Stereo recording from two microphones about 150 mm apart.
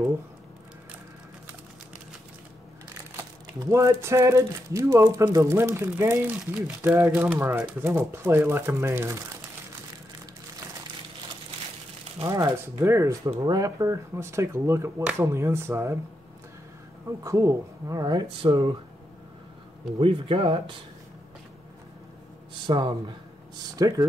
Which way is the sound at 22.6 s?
30° right (ahead or behind).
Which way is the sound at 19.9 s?
35° right (ahead or behind).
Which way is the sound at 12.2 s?
20° right (ahead or behind).